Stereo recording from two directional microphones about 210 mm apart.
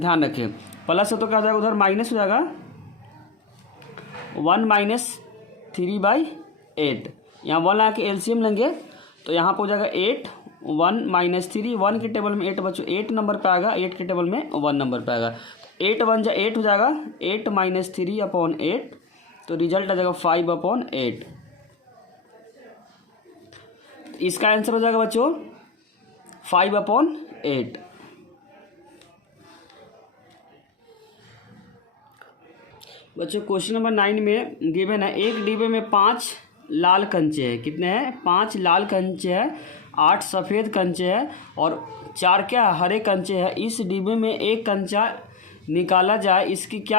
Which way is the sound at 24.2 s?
35° left (ahead or behind).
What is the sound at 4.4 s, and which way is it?
A man's voice, 30° left (ahead or behind).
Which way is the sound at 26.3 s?
35° left (ahead or behind).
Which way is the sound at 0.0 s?
25° left (ahead or behind).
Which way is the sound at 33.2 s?
40° left (ahead or behind).